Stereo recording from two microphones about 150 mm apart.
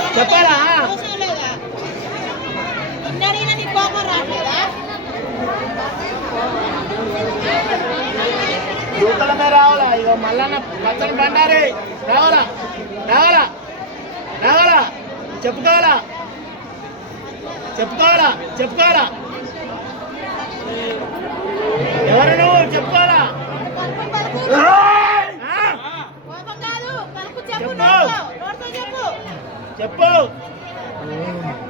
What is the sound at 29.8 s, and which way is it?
A man's voice, 65° right (ahead or behind).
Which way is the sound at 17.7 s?
90° right.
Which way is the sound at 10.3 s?
90° right.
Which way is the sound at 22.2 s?
80° right.